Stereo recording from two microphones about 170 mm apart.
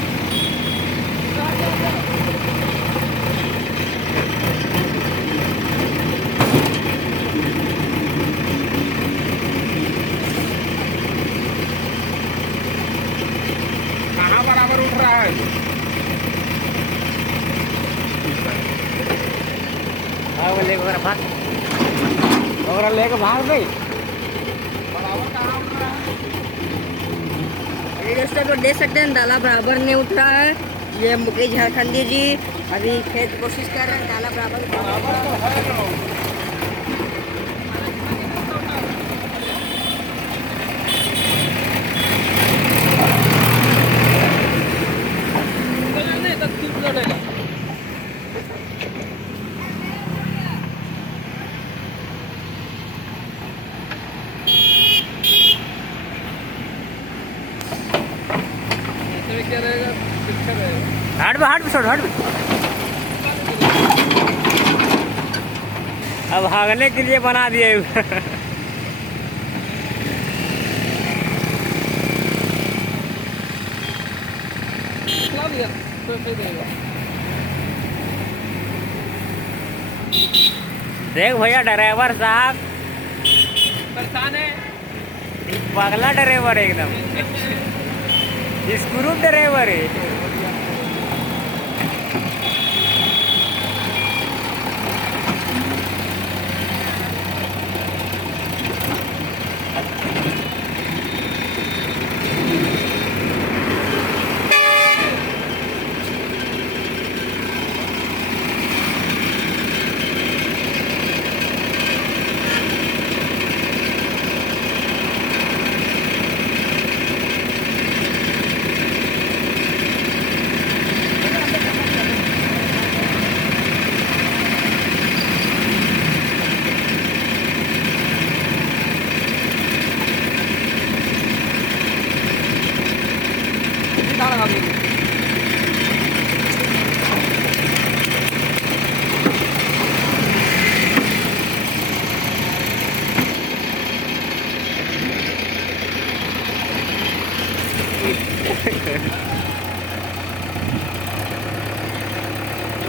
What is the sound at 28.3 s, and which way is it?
Speech, 60° left (ahead or behind).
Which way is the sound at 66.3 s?
15° left (ahead or behind).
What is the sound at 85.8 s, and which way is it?
Speech, 10° left (ahead or behind).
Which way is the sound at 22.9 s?
25° left (ahead or behind).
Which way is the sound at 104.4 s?
45° right (ahead or behind).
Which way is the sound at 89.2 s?
20° left (ahead or behind).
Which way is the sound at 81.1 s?
10° left (ahead or behind).